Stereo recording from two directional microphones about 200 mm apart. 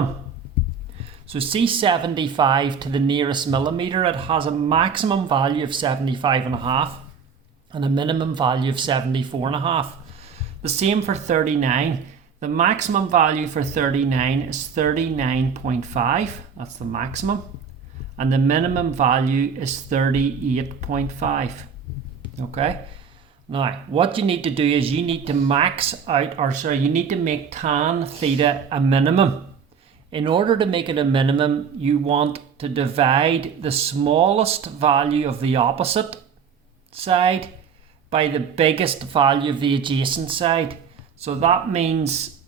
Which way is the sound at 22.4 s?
30° right (ahead or behind).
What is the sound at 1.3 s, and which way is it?
Speech, 25° right (ahead or behind).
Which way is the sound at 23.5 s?
25° right (ahead or behind).